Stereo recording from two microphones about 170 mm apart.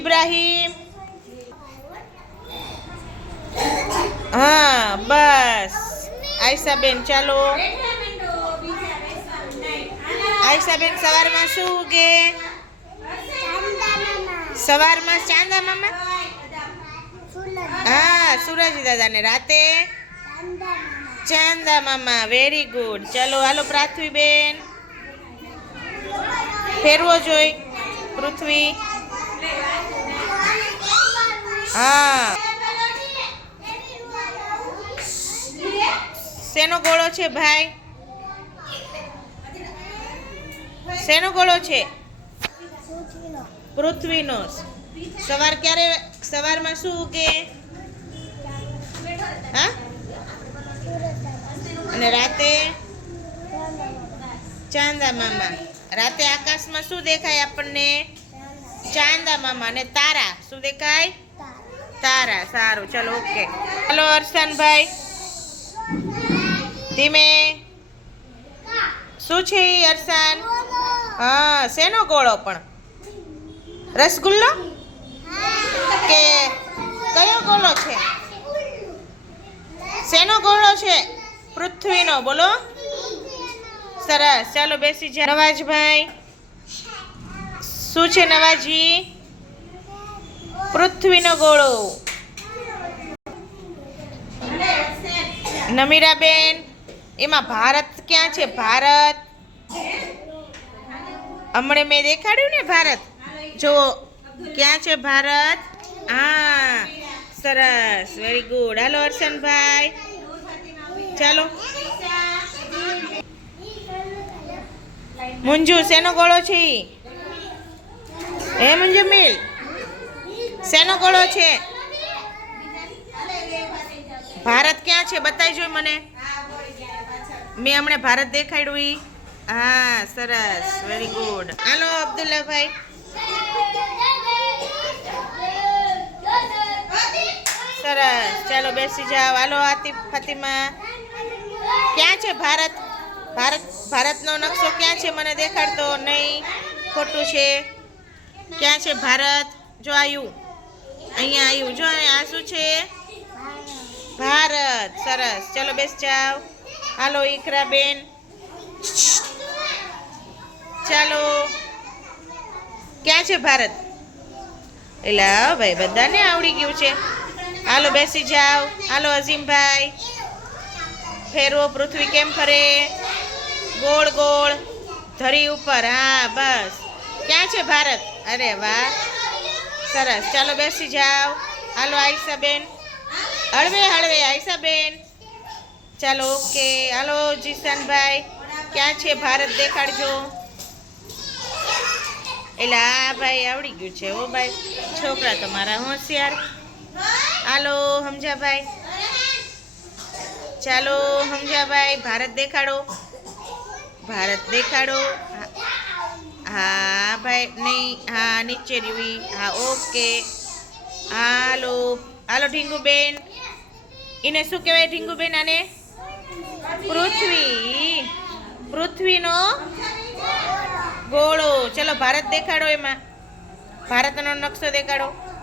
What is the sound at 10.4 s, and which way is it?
Speech, 15° left (ahead or behind).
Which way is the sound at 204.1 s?
Centre (ahead or behind).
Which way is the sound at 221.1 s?
5° left (ahead or behind).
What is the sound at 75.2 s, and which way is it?
Babbling, 5° left (ahead or behind).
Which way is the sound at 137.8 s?
5° left (ahead or behind).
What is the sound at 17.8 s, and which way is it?
Speech, 15° left (ahead or behind).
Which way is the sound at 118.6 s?
15° left (ahead or behind).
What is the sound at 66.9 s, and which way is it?
A woman's voice, centre (ahead or behind).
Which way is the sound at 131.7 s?
5° left (ahead or behind).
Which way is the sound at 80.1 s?
Centre (ahead or behind).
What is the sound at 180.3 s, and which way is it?
A woman's voice, centre (ahead or behind).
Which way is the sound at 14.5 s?
15° left (ahead or behind).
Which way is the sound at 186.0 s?
Centre (ahead or behind).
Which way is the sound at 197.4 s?
10° right (ahead or behind).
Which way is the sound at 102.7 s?
15° right (ahead or behind).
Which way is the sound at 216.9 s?
5° left (ahead or behind).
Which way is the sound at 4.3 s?
10° left (ahead or behind).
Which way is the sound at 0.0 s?
Centre (ahead or behind).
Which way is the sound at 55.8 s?
15° left (ahead or behind).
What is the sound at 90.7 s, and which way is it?
A woman's voice, 5° left (ahead or behind).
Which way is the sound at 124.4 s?
5° left (ahead or behind).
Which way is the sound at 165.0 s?
5° left (ahead or behind).